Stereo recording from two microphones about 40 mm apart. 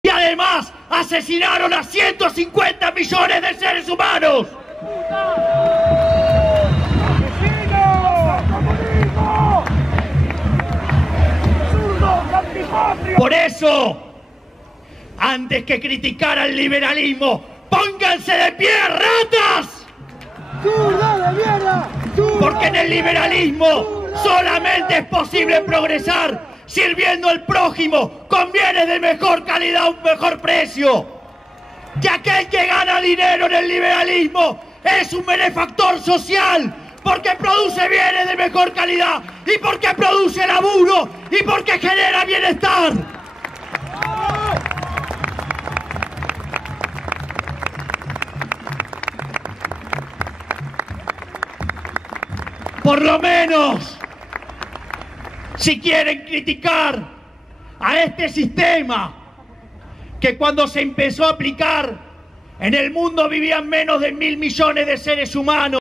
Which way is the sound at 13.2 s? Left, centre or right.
Centre.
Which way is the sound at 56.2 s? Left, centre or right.
Centre.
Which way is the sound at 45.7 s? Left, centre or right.
Right.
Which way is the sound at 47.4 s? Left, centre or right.
Right.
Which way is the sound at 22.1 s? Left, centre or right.
Right.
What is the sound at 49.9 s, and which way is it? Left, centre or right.
Applause, right.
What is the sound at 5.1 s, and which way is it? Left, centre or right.
Speech, centre.